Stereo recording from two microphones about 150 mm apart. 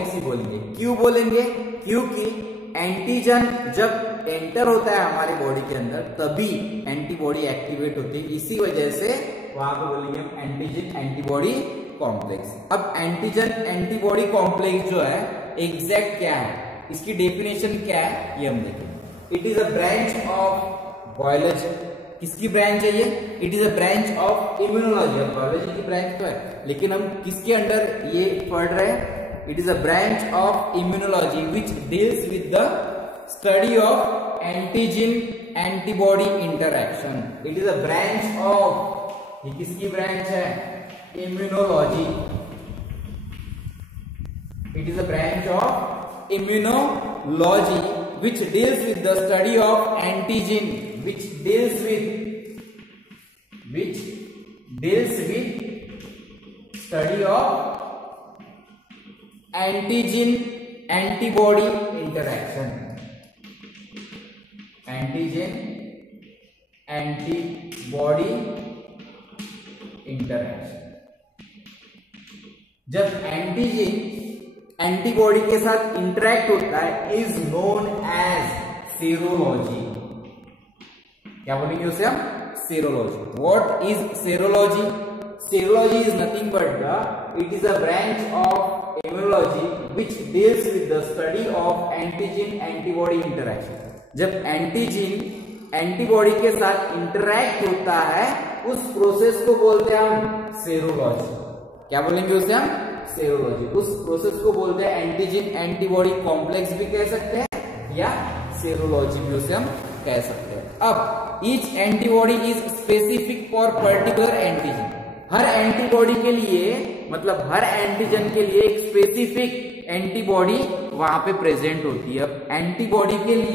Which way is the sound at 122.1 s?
15° left (ahead or behind).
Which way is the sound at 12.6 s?
25° left (ahead or behind).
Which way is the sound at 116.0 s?
10° left (ahead or behind).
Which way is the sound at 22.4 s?
45° left (ahead or behind).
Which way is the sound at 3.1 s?
15° left (ahead or behind).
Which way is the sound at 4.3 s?
20° left (ahead or behind).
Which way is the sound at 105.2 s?
25° left (ahead or behind).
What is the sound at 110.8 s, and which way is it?
Speech, 45° left (ahead or behind).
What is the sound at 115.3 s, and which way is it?
A man's voice, 30° left (ahead or behind).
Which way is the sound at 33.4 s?
45° left (ahead or behind).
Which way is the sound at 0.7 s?
25° left (ahead or behind).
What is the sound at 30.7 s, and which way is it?
A man's voice, 40° left (ahead or behind).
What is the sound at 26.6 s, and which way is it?
A man's voice, 30° left (ahead or behind).